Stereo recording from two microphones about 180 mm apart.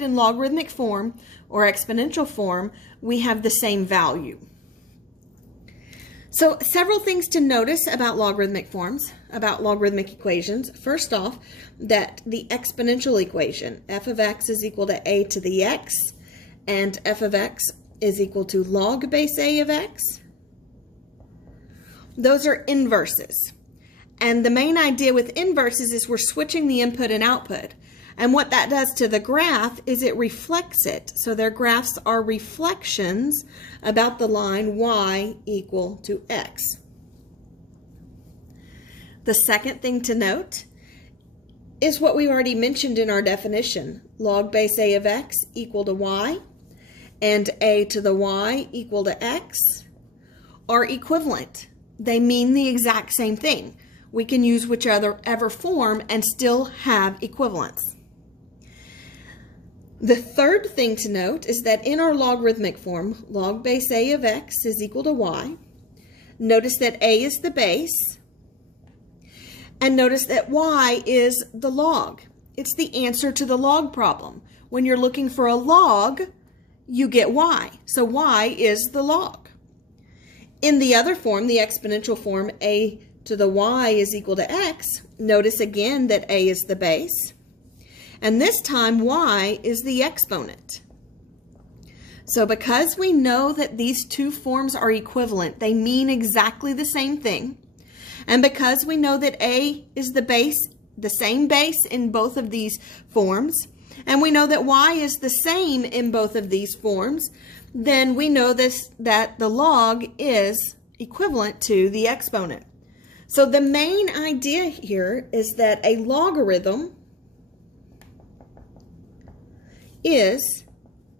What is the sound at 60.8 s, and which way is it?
A woman's voice, 60° left (ahead or behind).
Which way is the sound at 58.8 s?
55° left (ahead or behind).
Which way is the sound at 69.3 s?
60° left (ahead or behind).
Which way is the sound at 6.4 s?
55° left (ahead or behind).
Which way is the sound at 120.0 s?
55° left (ahead or behind).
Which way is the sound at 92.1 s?
55° left (ahead or behind).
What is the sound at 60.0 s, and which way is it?
A woman's voice, 60° left (ahead or behind).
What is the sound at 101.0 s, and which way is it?
A woman's voice, 50° left (ahead or behind).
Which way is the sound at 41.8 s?
60° left (ahead or behind).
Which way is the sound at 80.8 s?
55° left (ahead or behind).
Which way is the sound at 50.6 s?
55° left (ahead or behind).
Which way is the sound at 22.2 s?
60° left (ahead or behind).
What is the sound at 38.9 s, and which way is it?
A woman's voice, 50° left (ahead or behind).